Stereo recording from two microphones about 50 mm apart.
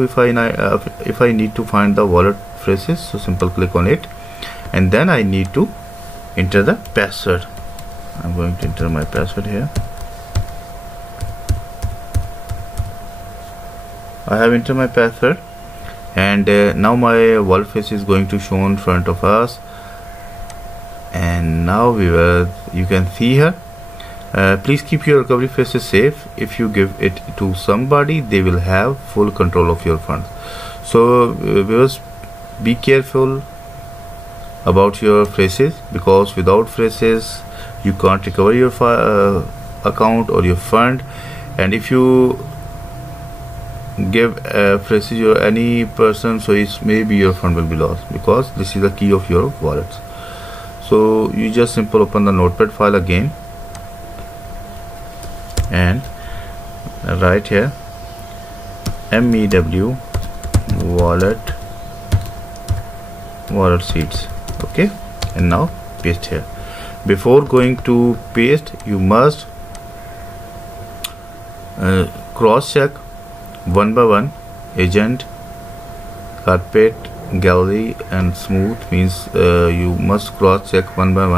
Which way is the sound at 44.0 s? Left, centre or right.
Centre.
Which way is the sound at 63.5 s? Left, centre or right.
Left.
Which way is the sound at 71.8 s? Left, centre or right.
Centre.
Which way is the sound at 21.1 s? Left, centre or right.
Centre.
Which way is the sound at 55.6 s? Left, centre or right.
Centre.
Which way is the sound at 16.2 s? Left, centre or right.
Centre.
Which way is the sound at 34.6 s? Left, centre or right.
Centre.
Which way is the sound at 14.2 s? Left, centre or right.
Left.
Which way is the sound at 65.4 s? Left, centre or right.
Centre.